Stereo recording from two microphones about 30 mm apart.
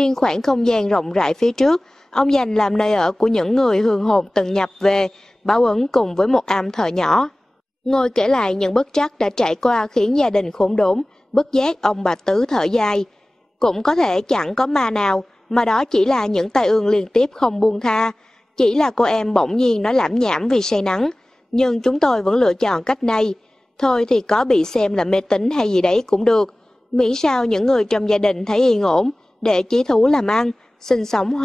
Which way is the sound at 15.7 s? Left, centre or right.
Centre.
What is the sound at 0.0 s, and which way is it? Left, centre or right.
A woman's voice, centre.